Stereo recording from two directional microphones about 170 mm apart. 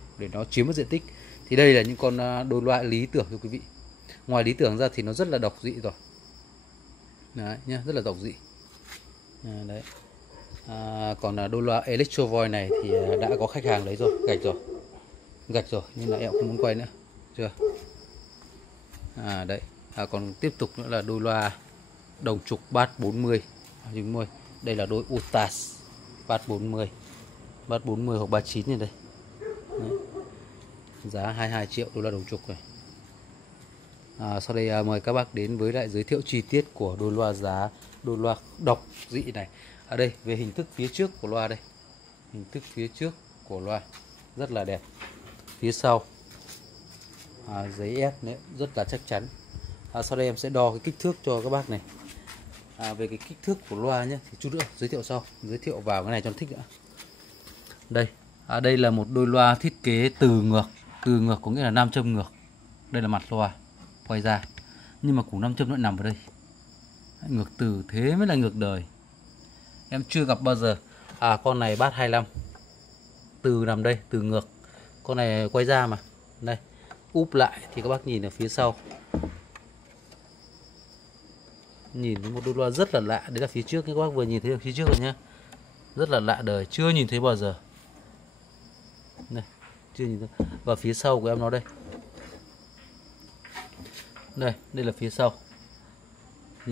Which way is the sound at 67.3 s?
5° right (ahead or behind).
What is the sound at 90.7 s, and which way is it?
Speech, 5° left (ahead or behind).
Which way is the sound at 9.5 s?
15° left (ahead or behind).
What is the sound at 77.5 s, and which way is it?
Speech, 5° right (ahead or behind).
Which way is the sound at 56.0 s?
15° left (ahead or behind).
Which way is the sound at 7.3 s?
20° left (ahead or behind).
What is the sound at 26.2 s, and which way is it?
Speech, 10° left (ahead or behind).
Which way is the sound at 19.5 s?
10° left (ahead or behind).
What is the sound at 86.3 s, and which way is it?
Speech, 10° left (ahead or behind).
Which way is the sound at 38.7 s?
5° left (ahead or behind).